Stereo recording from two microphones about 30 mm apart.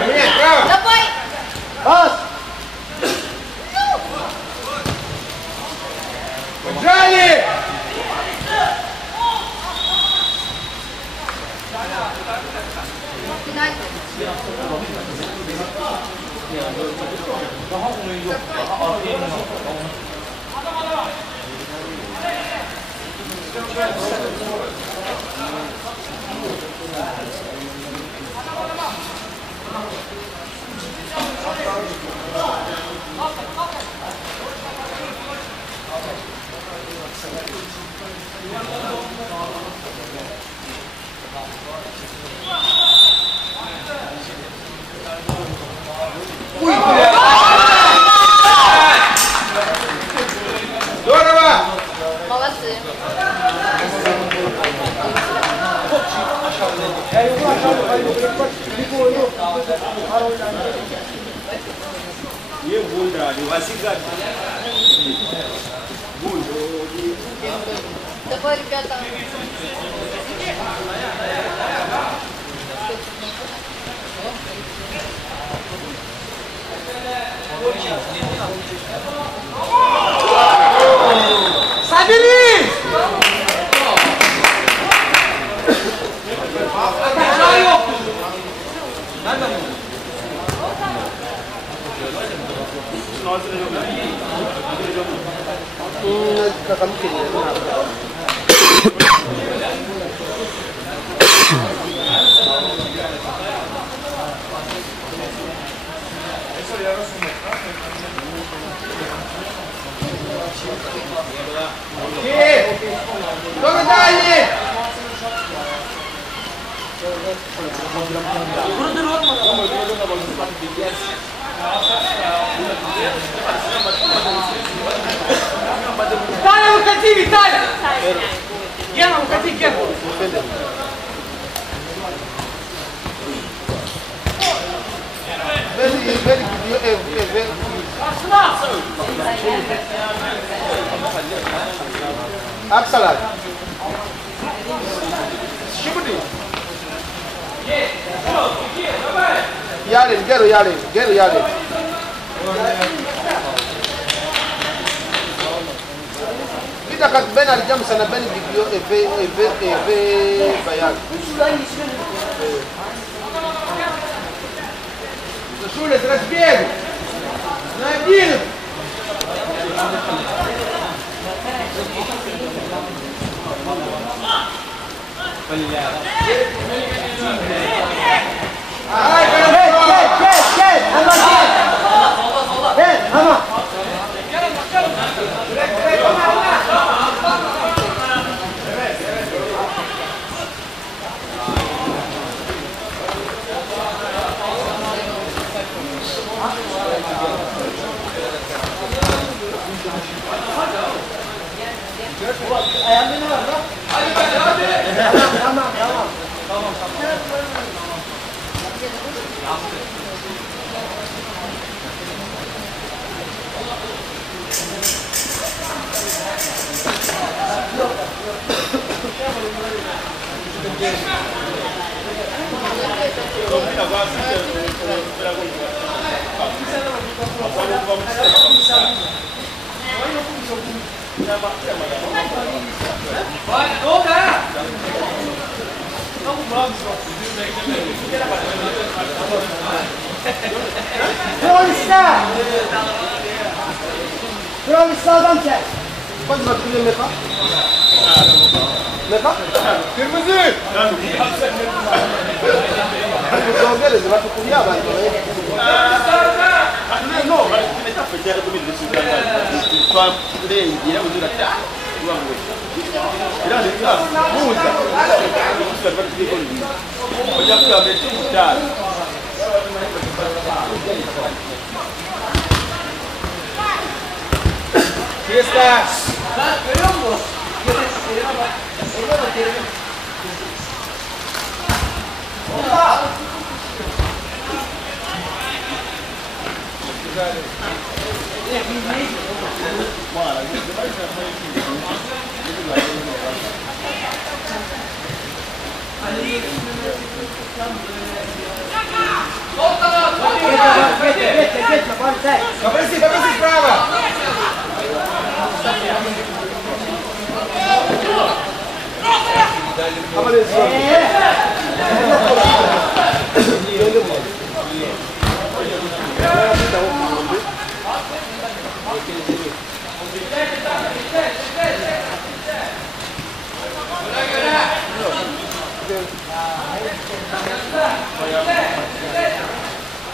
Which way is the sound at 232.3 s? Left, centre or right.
Centre.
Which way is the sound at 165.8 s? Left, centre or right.
Left.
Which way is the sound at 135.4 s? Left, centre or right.
Centre.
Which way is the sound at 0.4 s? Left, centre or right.
Left.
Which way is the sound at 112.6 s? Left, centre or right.
Centre.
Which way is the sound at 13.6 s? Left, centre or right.
Left.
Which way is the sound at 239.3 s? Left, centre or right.
Centre.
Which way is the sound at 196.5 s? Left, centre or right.
Centre.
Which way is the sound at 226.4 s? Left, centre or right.
Centre.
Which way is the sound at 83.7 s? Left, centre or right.
Right.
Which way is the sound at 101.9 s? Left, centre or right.
Centre.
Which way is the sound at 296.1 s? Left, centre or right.
Centre.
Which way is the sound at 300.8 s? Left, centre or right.
Centre.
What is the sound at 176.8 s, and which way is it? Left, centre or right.
Run, centre.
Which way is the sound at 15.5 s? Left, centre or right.
Centre.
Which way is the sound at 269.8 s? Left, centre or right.
Centre.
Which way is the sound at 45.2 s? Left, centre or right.
Centre.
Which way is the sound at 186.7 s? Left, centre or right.
Centre.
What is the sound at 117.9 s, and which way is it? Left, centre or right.
Speech, centre.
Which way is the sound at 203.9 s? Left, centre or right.
Centre.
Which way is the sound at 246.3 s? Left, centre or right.
Centre.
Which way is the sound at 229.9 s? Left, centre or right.
Centre.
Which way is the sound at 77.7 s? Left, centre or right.
Centre.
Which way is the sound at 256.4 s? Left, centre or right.
Centre.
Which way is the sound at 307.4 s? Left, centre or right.
Centre.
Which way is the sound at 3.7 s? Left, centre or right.
Centre.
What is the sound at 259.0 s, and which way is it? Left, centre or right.
Speech, centre.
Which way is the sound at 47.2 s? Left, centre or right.
Left.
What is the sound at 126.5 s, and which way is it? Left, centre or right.
A man's voice, left.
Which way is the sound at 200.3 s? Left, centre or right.
Centre.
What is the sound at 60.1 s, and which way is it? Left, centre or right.
Clip-clop, centre.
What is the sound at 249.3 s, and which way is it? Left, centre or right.
Speech, centre.